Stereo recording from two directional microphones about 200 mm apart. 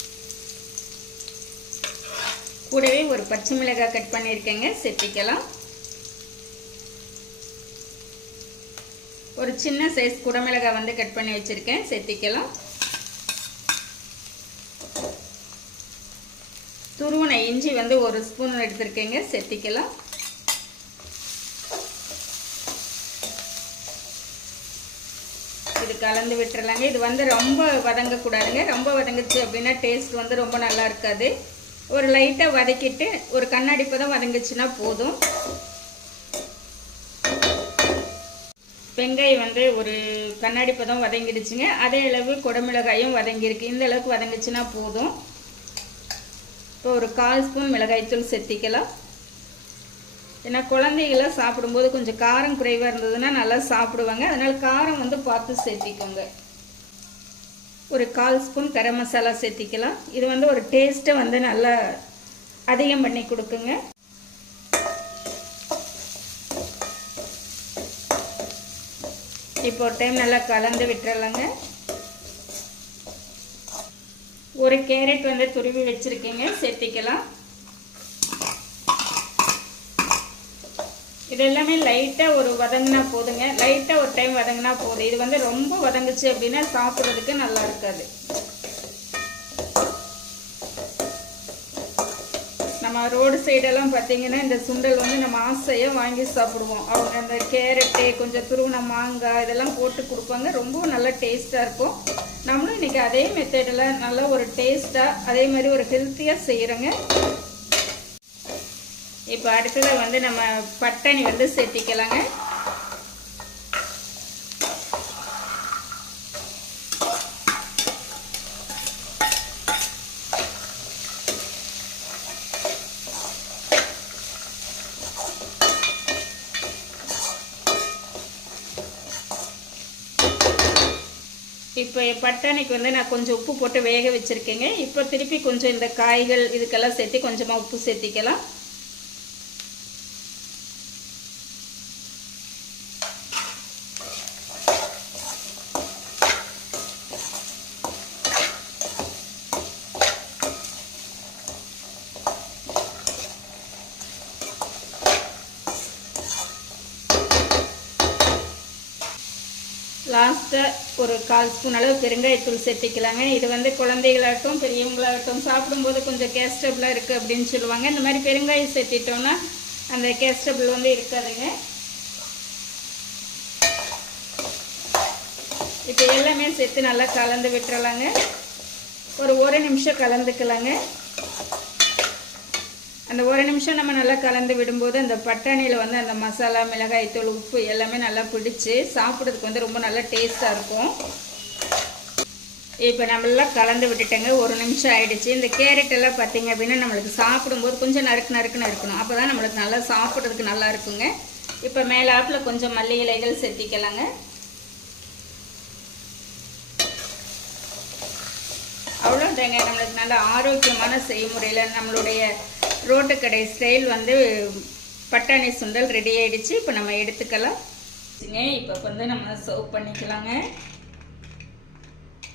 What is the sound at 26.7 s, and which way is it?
Stir, 55° left (ahead or behind).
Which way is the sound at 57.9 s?
45° left (ahead or behind).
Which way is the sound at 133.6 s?
50° left (ahead or behind).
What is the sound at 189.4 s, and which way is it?
Speech, 50° left (ahead or behind).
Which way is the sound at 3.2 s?
50° left (ahead or behind).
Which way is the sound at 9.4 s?
50° left (ahead or behind).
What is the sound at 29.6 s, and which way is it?
Stir, 55° left (ahead or behind).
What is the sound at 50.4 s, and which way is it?
Speech, 50° left (ahead or behind).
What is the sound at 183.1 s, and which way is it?
Speech, 45° left (ahead or behind).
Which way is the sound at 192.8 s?
45° left (ahead or behind).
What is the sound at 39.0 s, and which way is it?
Speech, 50° left (ahead or behind).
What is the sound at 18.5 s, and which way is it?
Speech, 50° left (ahead or behind).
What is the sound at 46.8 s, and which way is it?
Speech, 50° left (ahead or behind).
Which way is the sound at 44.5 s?
50° left (ahead or behind).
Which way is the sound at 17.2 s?
50° left (ahead or behind).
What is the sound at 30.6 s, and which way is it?
Speech, 55° left (ahead or behind).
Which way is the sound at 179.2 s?
55° left (ahead or behind).